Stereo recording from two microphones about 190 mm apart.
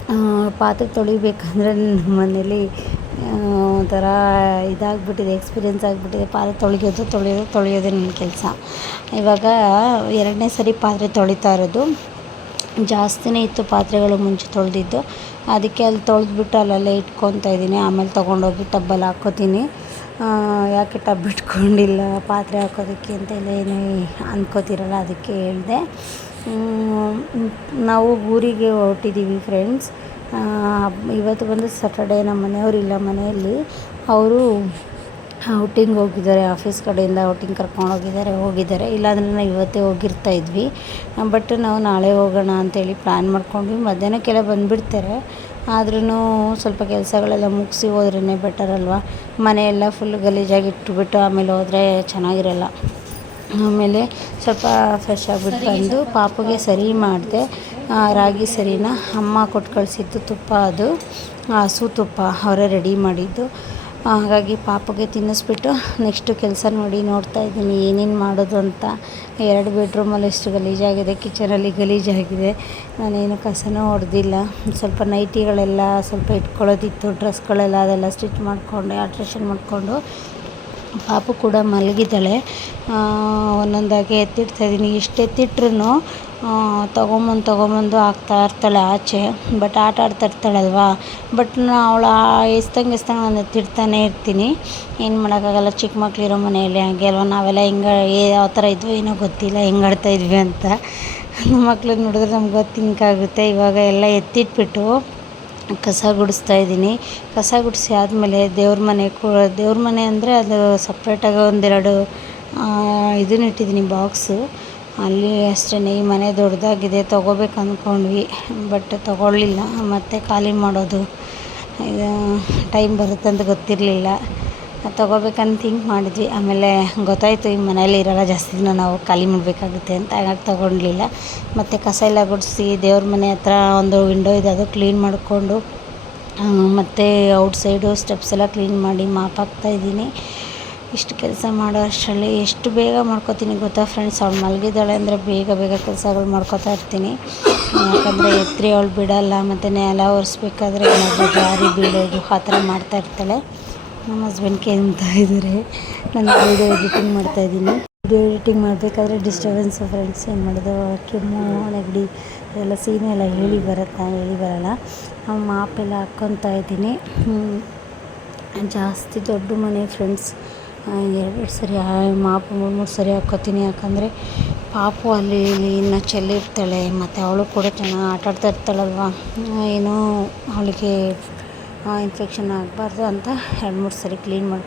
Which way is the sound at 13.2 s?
10° left (ahead or behind).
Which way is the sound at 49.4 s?
10° left (ahead or behind).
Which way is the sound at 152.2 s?
Centre (ahead or behind).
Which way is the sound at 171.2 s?
10° left (ahead or behind).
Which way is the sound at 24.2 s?
10° left (ahead or behind).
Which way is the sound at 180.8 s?
5° left (ahead or behind).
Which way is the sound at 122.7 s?
5° left (ahead or behind).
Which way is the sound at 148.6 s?
5° left (ahead or behind).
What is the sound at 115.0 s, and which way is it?
A woman's voice, 10° left (ahead or behind).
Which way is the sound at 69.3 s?
15° left (ahead or behind).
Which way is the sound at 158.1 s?
20° left (ahead or behind).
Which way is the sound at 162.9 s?
10° left (ahead or behind).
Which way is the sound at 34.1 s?
20° left (ahead or behind).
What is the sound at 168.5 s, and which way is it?
Speech, 5° left (ahead or behind).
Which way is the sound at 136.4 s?
5° left (ahead or behind).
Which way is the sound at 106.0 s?
10° left (ahead or behind).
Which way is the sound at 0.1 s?
15° left (ahead or behind).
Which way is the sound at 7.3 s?
10° left (ahead or behind).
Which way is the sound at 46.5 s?
10° left (ahead or behind).